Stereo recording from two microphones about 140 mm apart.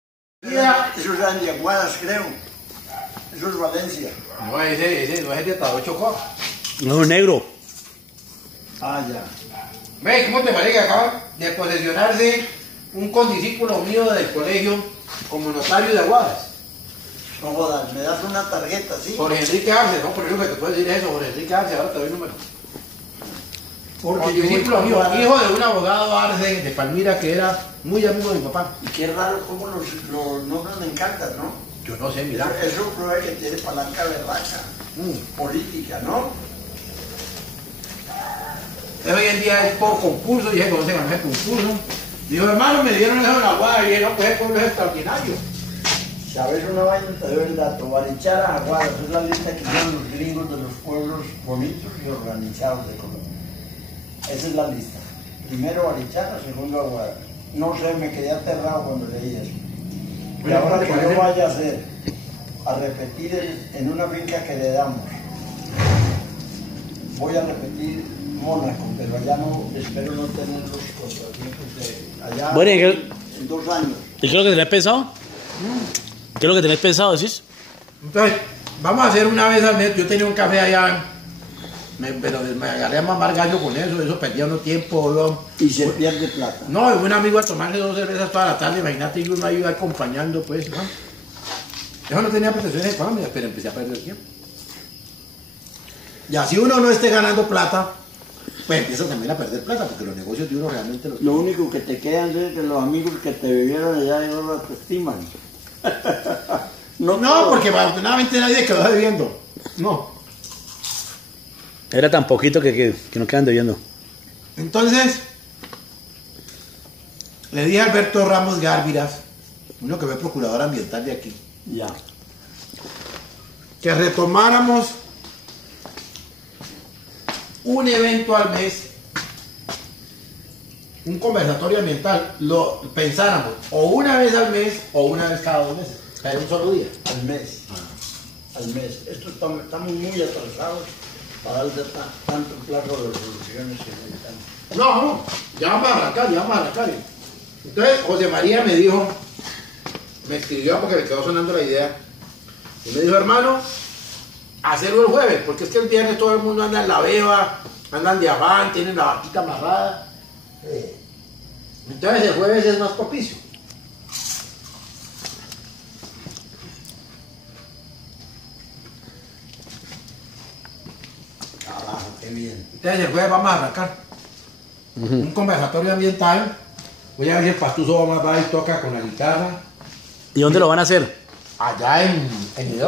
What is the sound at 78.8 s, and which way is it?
Speech, centre (ahead or behind).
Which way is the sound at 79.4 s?
15° right (ahead or behind).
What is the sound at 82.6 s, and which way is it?
A man's voice, 10° left (ahead or behind).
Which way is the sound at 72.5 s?
15° left (ahead or behind).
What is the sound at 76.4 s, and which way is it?
A man's voice, 40° left (ahead or behind).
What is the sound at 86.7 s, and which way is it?
Speech, 5° right (ahead or behind).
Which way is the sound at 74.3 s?
45° left (ahead or behind).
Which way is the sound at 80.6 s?
Centre (ahead or behind).